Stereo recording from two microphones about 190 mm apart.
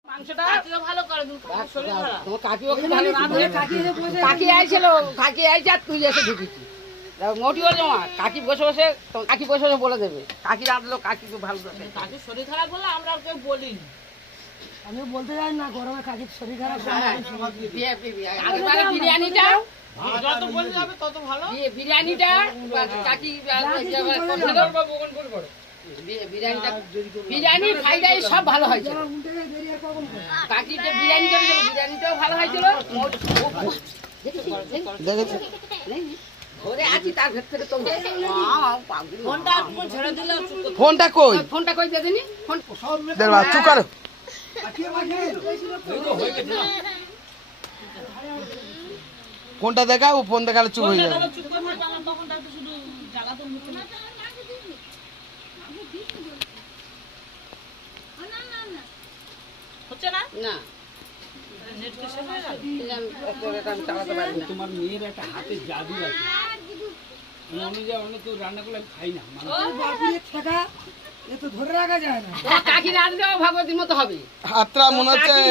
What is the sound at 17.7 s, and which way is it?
Speech, 35° left (ahead or behind).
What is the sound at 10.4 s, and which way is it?
Speech, 5° right (ahead or behind).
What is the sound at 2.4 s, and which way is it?
Speech, 25° right (ahead or behind).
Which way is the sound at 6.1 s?
5° right (ahead or behind).